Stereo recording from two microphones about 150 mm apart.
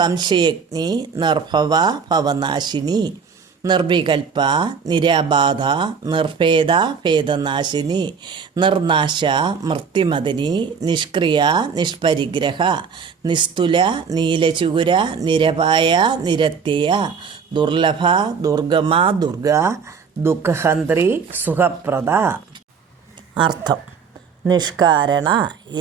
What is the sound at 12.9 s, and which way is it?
Speech, 30° right (ahead or behind).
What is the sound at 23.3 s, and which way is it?
Speech, 30° right (ahead or behind).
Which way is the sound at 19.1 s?
25° right (ahead or behind).